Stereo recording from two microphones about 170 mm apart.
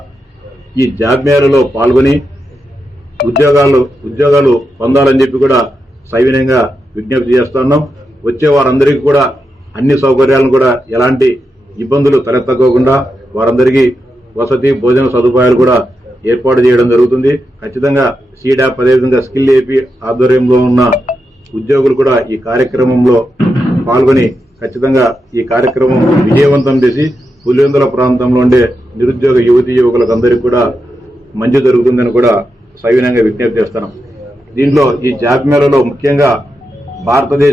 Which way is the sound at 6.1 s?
15° right (ahead or behind).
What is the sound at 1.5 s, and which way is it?
A man's voice, centre (ahead or behind).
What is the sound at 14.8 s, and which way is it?
A man's voice, 15° right (ahead or behind).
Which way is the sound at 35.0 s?
20° right (ahead or behind).